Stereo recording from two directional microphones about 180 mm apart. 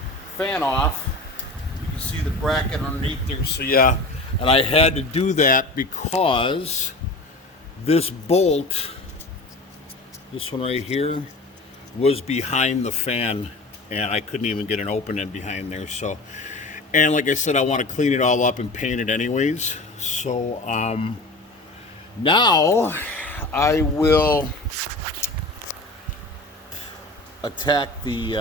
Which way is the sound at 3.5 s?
60° left (ahead or behind).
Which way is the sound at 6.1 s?
30° left (ahead or behind).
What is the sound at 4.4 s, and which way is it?
A man's voice, 35° left (ahead or behind).